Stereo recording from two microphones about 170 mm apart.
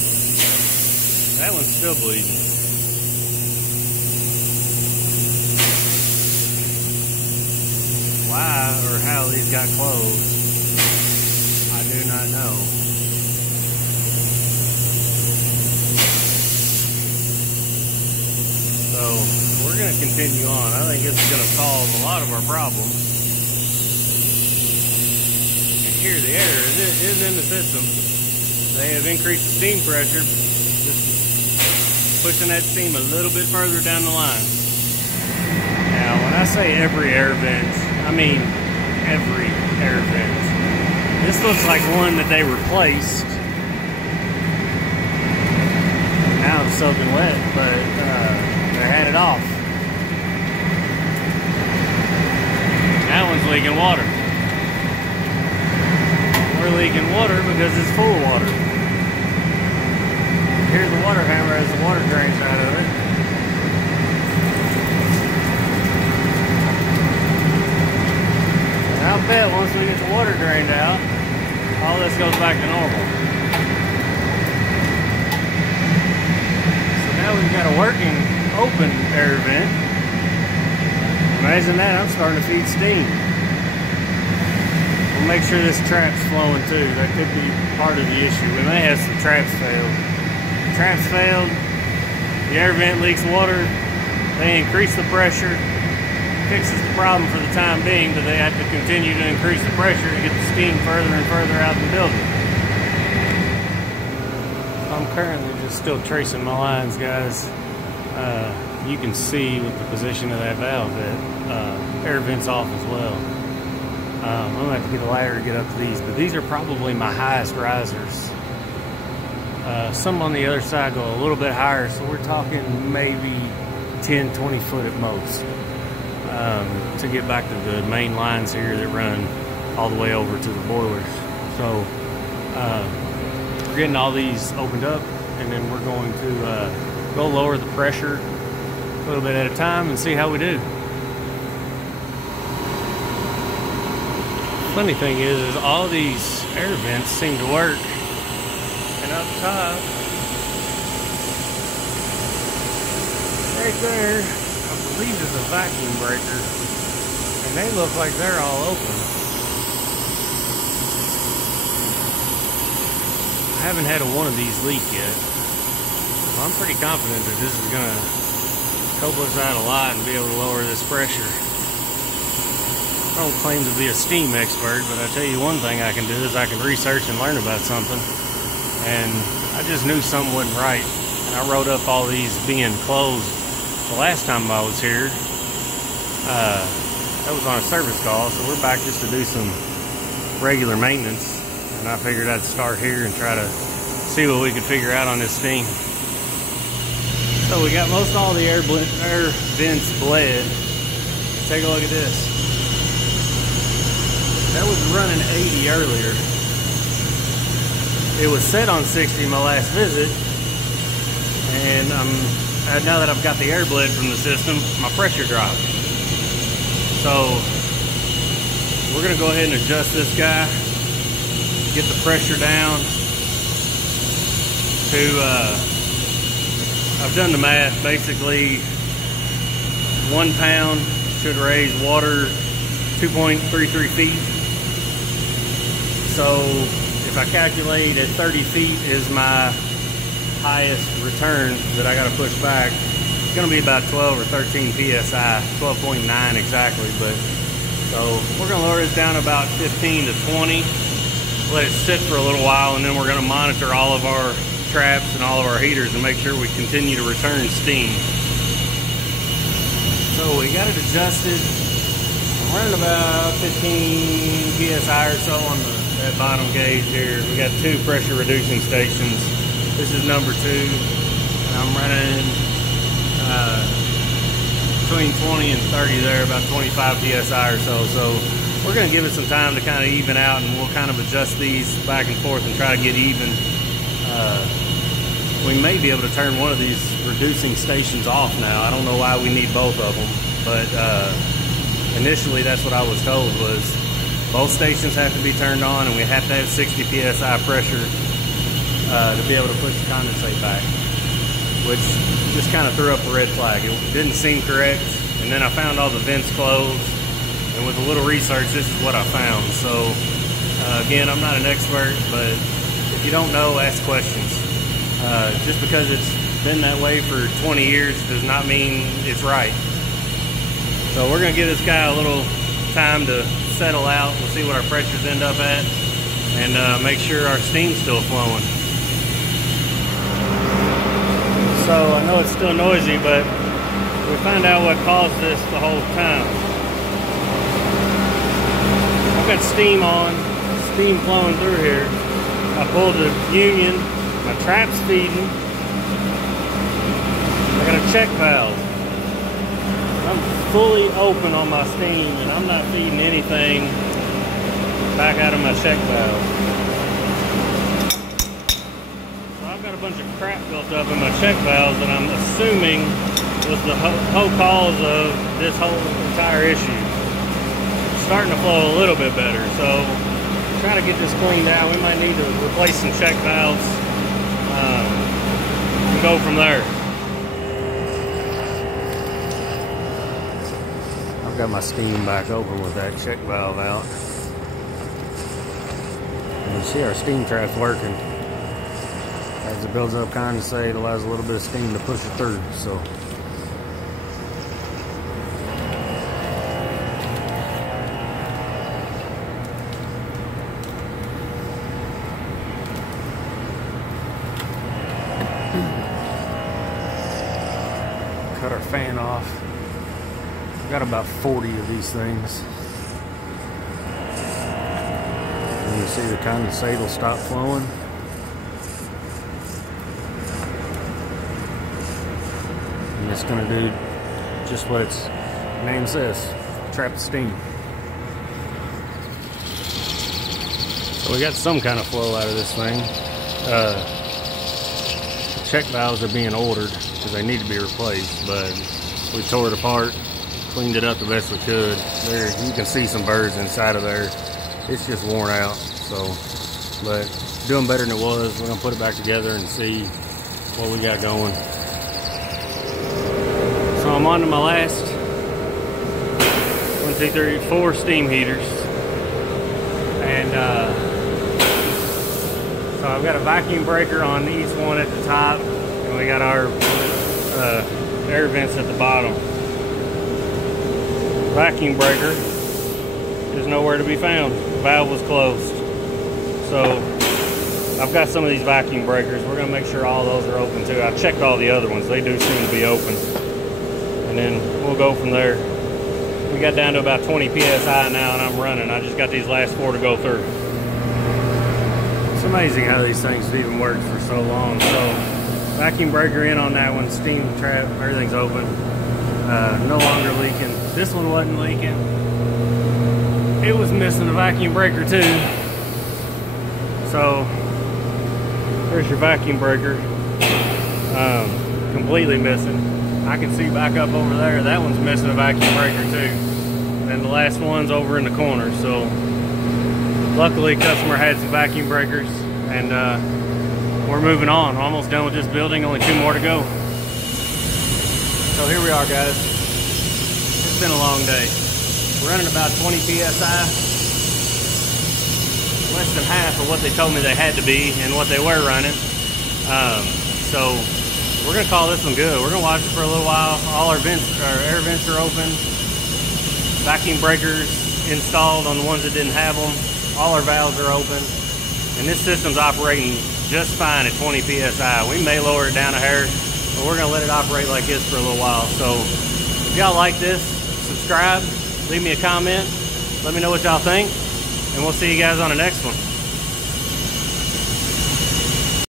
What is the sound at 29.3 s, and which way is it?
Speech, centre (ahead or behind).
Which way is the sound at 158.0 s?
15° right (ahead or behind).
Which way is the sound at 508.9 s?
10° right (ahead or behind).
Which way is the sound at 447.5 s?
20° left (ahead or behind).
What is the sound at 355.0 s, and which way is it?
Speech, 15° right (ahead or behind).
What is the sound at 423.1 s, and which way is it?
Speech, 25° left (ahead or behind).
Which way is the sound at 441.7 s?
10° right (ahead or behind).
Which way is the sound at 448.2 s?
35° left (ahead or behind).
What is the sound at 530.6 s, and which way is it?
Speech, 10° left (ahead or behind).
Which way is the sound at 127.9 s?
5° left (ahead or behind).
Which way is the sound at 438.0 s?
5° right (ahead or behind).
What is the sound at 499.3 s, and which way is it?
Speech, 15° left (ahead or behind).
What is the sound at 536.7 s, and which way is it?
Speech, centre (ahead or behind).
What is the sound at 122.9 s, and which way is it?
Speech, 20° left (ahead or behind).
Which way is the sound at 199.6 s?
15° left (ahead or behind).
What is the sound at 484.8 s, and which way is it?
Speech, 10° right (ahead or behind).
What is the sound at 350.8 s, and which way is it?
Speech, 25° right (ahead or behind).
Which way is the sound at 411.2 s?
20° left (ahead or behind).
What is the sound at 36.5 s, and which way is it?
Speech, 15° left (ahead or behind).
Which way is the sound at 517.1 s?
Centre (ahead or behind).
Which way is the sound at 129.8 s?
10° left (ahead or behind).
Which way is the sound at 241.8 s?
20° left (ahead or behind).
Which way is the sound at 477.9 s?
15° right (ahead or behind).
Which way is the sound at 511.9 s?
15° right (ahead or behind).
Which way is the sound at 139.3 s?
5° left (ahead or behind).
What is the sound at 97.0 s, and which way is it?
Speech, 10° left (ahead or behind).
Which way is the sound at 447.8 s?
Centre (ahead or behind).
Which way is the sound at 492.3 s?
15° left (ahead or behind).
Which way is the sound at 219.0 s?
10° right (ahead or behind).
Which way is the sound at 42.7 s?
25° left (ahead or behind).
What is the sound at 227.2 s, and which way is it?
Speech, 5° left (ahead or behind).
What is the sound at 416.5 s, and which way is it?
Speech, 25° left (ahead or behind).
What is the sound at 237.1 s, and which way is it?
Speech, 20° left (ahead or behind).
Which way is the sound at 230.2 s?
10° left (ahead or behind).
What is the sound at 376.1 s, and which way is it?
Speech, 5° right (ahead or behind).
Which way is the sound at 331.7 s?
25° right (ahead or behind).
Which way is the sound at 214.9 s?
Centre (ahead or behind).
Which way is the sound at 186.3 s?
Centre (ahead or behind).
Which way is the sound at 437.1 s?
5° left (ahead or behind).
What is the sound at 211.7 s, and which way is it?
Speech, 20° left (ahead or behind).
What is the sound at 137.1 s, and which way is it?
Speech, centre (ahead or behind).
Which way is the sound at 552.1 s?
5° right (ahead or behind).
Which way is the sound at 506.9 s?
15° right (ahead or behind).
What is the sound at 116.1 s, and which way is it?
Speech, 15° left (ahead or behind).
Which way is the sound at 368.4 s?
5° right (ahead or behind).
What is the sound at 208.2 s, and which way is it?
Speech, 15° left (ahead or behind).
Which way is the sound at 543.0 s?
5° left (ahead or behind).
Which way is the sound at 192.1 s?
10° left (ahead or behind).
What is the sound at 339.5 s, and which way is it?
Speech, 10° right (ahead or behind).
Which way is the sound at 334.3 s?
10° right (ahead or behind).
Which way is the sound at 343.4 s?
15° right (ahead or behind).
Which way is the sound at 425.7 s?
20° left (ahead or behind).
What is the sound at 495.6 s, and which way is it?
Speech, 15° left (ahead or behind).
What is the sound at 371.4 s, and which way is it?
Speech, 20° right (ahead or behind).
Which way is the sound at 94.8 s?
15° left (ahead or behind).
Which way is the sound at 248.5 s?
15° left (ahead or behind).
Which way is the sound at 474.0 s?
10° right (ahead or behind).